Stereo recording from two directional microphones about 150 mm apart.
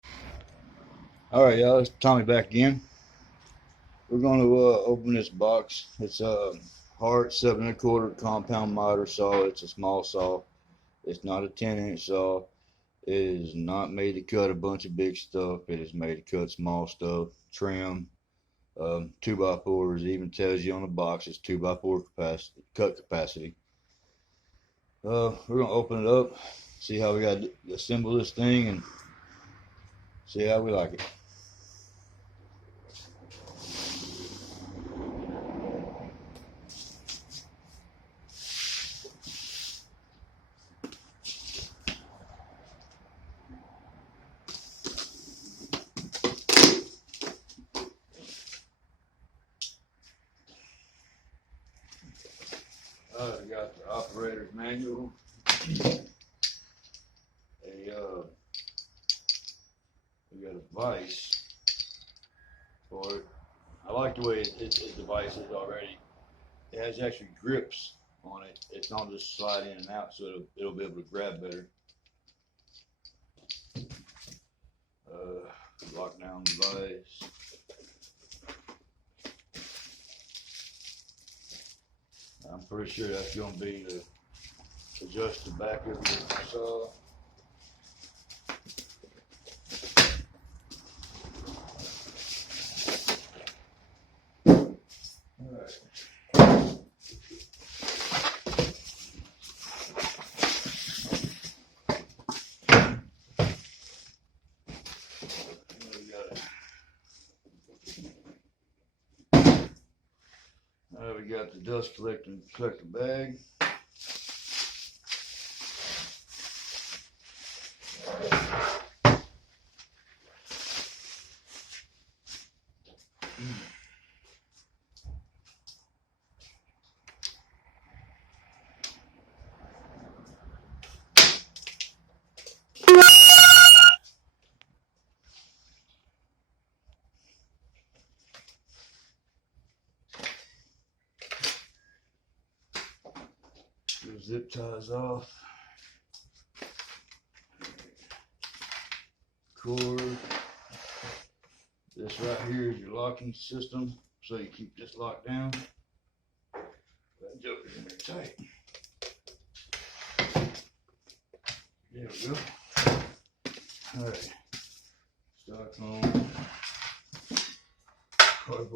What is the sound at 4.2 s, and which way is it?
Speech, 30° left (ahead or behind).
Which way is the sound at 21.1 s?
25° left (ahead or behind).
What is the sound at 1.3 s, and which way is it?
Speech, 25° left (ahead or behind).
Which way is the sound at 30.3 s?
30° left (ahead or behind).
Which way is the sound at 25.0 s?
25° left (ahead or behind).